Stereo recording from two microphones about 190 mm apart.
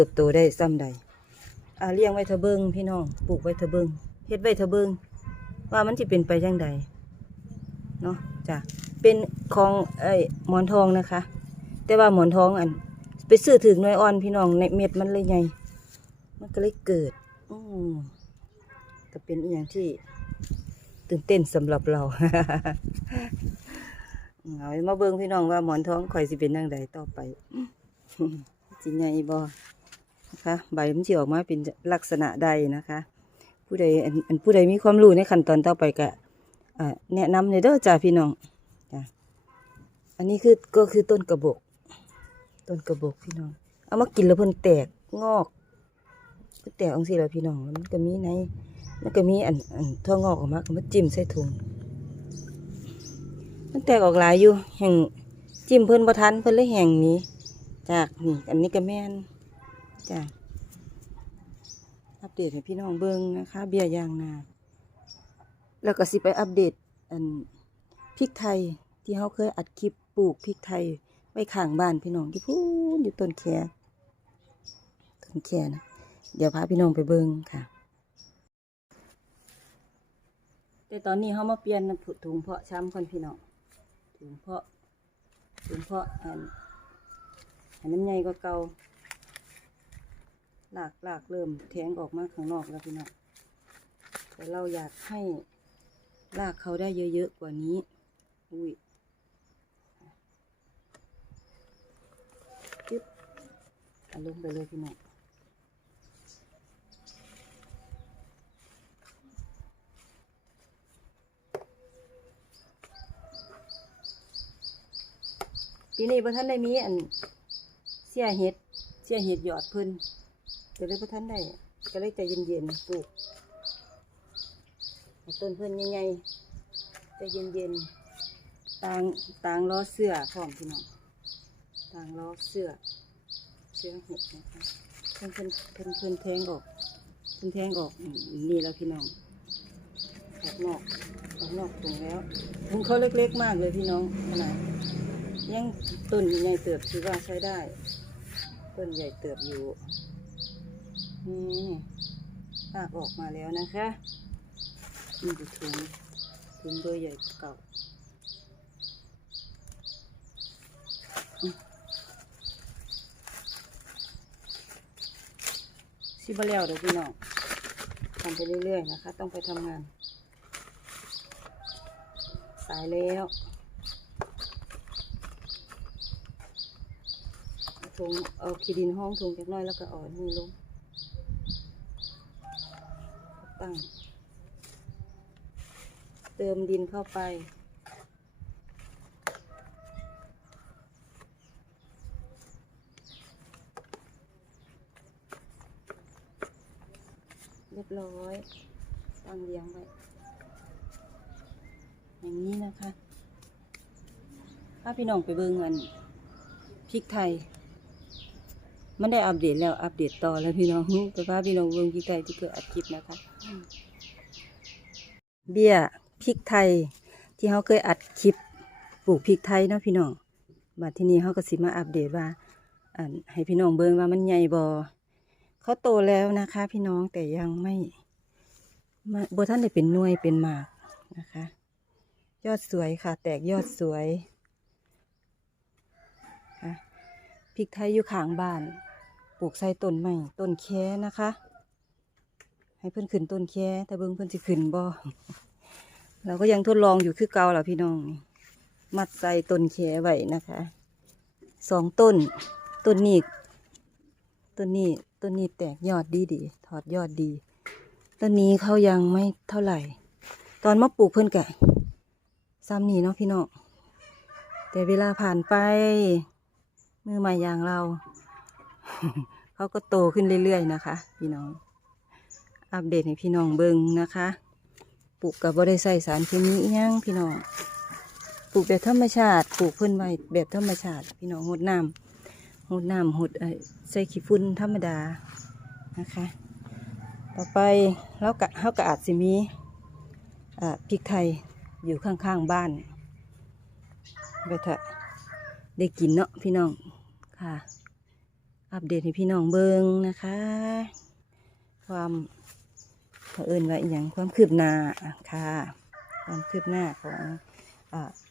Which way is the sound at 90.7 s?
25° right (ahead or behind).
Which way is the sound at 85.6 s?
Centre (ahead or behind).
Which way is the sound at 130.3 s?
5° left (ahead or behind).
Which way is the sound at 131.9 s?
20° right (ahead or behind).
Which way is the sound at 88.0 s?
20° right (ahead or behind).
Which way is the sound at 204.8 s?
20° right (ahead or behind).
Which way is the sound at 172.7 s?
15° right (ahead or behind).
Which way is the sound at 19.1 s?
5° left (ahead or behind).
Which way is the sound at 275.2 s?
15° left (ahead or behind).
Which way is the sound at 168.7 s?
10° right (ahead or behind).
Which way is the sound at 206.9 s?
25° right (ahead or behind).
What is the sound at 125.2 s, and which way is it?
Speech, 10° right (ahead or behind).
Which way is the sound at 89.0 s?
Centre (ahead or behind).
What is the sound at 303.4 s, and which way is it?
Speech, 10° right (ahead or behind).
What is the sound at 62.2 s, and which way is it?
A woman's voice, 20° left (ahead or behind).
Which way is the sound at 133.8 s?
20° right (ahead or behind).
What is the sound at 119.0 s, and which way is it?
Speech, 20° right (ahead or behind).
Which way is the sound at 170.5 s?
5° left (ahead or behind).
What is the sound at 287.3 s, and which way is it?
Speech, 5° left (ahead or behind).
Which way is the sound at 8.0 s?
5° left (ahead or behind).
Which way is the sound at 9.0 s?
5° left (ahead or behind).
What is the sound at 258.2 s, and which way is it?
Speech, centre (ahead or behind).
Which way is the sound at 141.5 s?
20° right (ahead or behind).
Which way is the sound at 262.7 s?
15° left (ahead or behind).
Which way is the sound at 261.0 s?
20° left (ahead or behind).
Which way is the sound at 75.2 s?
15° left (ahead or behind).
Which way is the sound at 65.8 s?
10° left (ahead or behind).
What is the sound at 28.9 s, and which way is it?
Speech, 20° left (ahead or behind).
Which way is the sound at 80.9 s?
25° right (ahead or behind).